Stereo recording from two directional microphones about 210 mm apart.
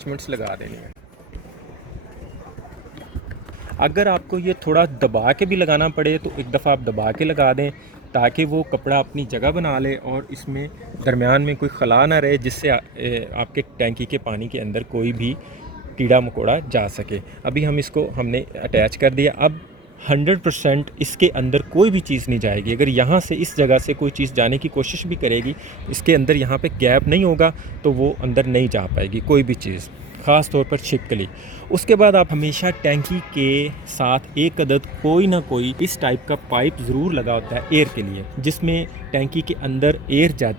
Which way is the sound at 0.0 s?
50° right (ahead or behind).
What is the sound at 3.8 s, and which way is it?
A man's voice, 45° right (ahead or behind).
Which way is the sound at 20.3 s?
35° right (ahead or behind).